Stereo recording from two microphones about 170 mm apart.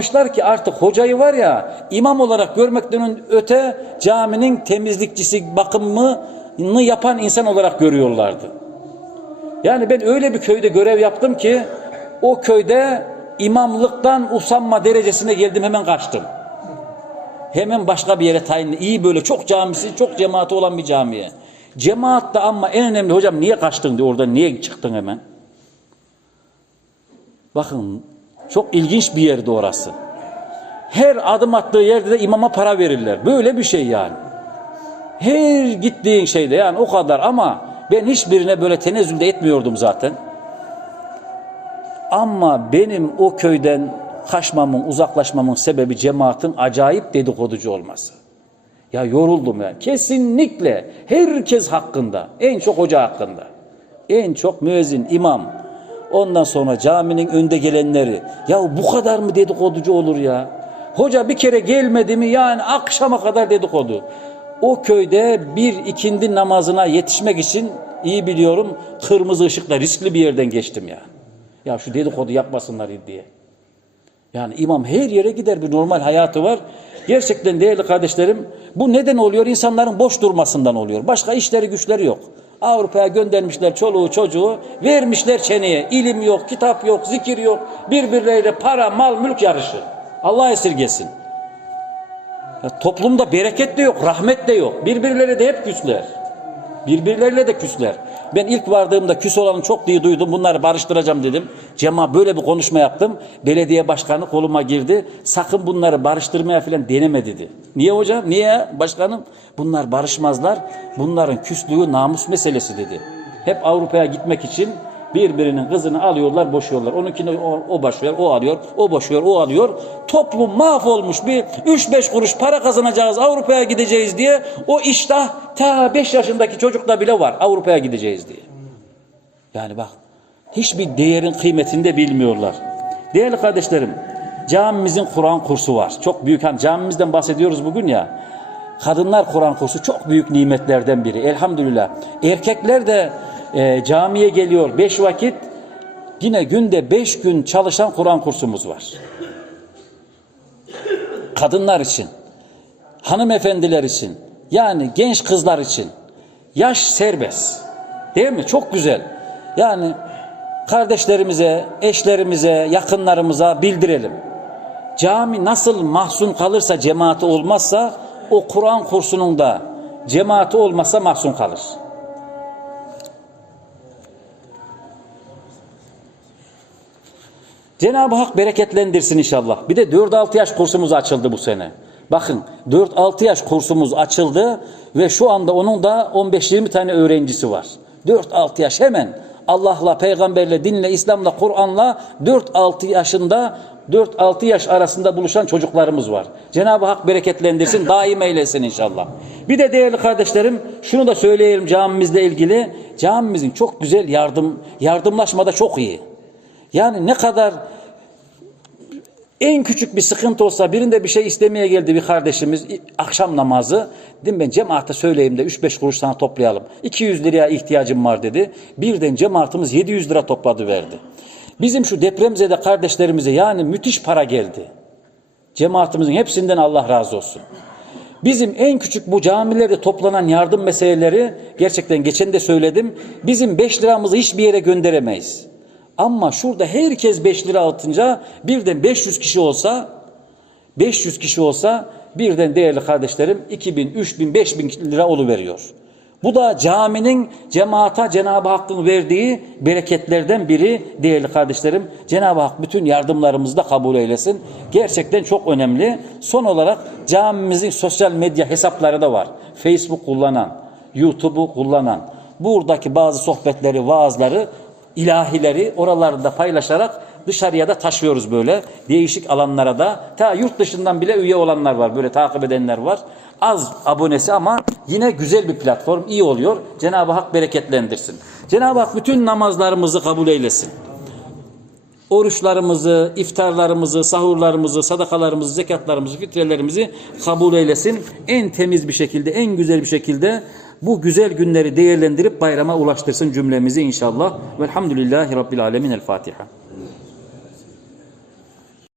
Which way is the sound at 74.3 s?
30° right (ahead or behind).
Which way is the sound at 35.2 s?
25° right (ahead or behind).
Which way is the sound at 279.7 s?
35° right (ahead or behind).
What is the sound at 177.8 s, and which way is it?
A man's voice, 35° right (ahead or behind).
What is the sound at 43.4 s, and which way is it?
A man's voice, 30° right (ahead or behind).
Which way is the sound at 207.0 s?
30° right (ahead or behind).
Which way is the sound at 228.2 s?
35° right (ahead or behind).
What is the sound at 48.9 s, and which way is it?
A man's voice, 30° right (ahead or behind).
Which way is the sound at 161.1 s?
35° right (ahead or behind).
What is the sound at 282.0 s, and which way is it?
A man's voice, 30° right (ahead or behind).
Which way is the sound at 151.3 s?
30° right (ahead or behind).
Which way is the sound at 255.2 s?
45° right (ahead or behind).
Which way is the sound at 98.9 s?
45° right (ahead or behind).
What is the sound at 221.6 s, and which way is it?
A man's voice, 35° right (ahead or behind).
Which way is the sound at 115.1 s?
35° right (ahead or behind).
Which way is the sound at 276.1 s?
25° right (ahead or behind).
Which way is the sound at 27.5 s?
30° right (ahead or behind).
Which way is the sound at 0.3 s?
30° right (ahead or behind).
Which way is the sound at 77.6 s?
35° right (ahead or behind).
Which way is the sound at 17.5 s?
35° right (ahead or behind).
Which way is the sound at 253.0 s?
35° right (ahead or behind).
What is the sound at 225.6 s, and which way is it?
A man's voice, 35° right (ahead or behind).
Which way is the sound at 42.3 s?
45° right (ahead or behind).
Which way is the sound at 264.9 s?
35° right (ahead or behind).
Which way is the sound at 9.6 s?
35° right (ahead or behind).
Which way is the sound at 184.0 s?
35° right (ahead or behind).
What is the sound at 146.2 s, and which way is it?
A man's voice, 30° right (ahead or behind).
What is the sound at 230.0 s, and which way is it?
A man's voice, 35° right (ahead or behind).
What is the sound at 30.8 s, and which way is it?
A man's voice, 30° right (ahead or behind).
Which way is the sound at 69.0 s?
35° right (ahead or behind).